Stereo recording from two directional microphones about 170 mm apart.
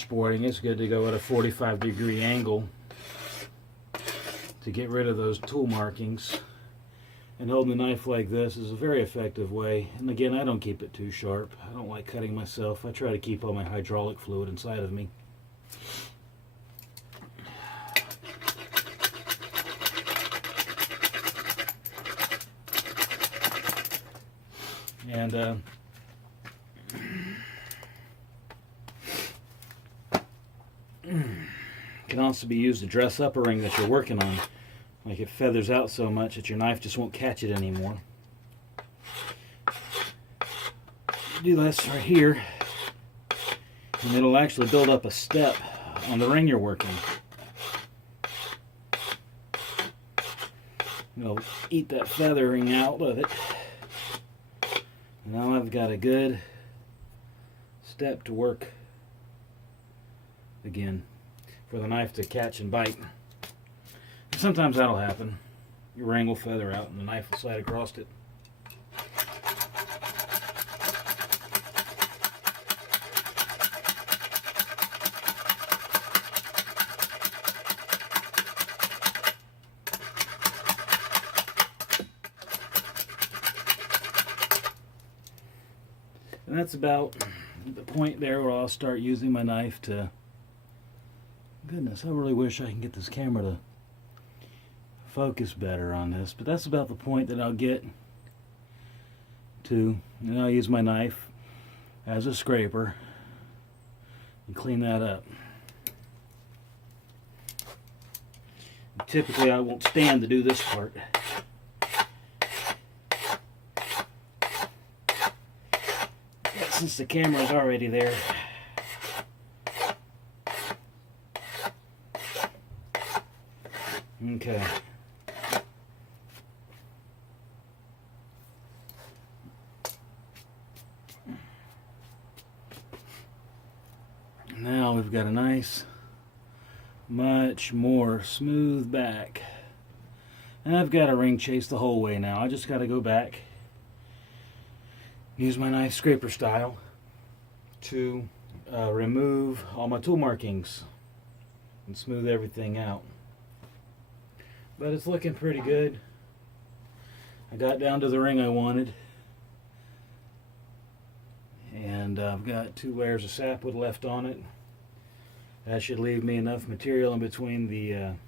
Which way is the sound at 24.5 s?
35° left (ahead or behind).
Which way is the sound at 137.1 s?
45° left (ahead or behind).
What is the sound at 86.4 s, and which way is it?
Speech, 55° left (ahead or behind).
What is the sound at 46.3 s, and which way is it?
Rub, 50° left (ahead or behind).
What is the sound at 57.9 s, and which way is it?
Rub, 55° left (ahead or behind).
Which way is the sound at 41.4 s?
50° left (ahead or behind).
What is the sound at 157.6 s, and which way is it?
Speech, 50° left (ahead or behind).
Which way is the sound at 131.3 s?
40° left (ahead or behind).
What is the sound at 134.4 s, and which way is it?
Speech, 45° left (ahead or behind).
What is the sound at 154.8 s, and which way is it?
Speech, 55° left (ahead or behind).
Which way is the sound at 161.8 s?
45° left (ahead or behind).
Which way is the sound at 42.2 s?
55° left (ahead or behind).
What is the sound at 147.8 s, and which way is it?
Speech, 55° left (ahead or behind).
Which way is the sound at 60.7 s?
50° left (ahead or behind).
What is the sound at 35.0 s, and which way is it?
Speech, 50° left (ahead or behind).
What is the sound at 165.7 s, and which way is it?
Speech, 55° left (ahead or behind).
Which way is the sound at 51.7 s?
50° left (ahead or behind).